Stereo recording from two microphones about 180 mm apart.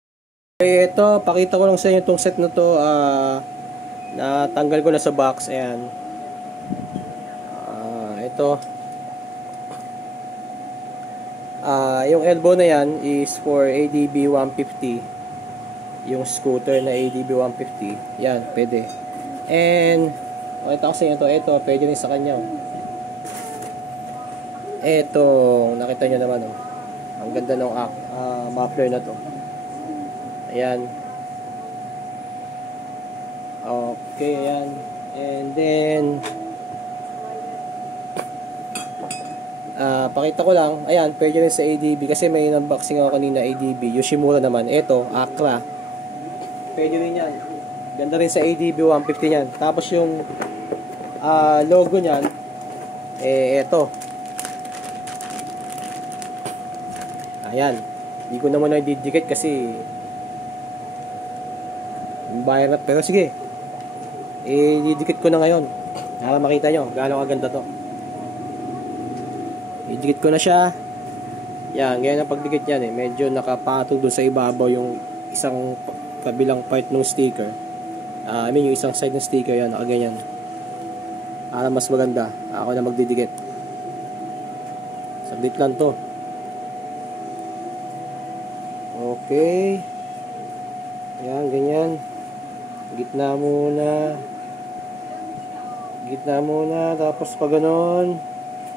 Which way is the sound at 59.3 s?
10° right (ahead or behind).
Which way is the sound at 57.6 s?
30° right (ahead or behind).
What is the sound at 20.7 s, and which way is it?
Speech, 70° right (ahead or behind).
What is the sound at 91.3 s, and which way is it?
Speech, 10° right (ahead or behind).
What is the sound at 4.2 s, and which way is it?
Speech, 5° right (ahead or behind).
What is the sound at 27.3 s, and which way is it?
Speech, centre (ahead or behind).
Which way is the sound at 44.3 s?
30° right (ahead or behind).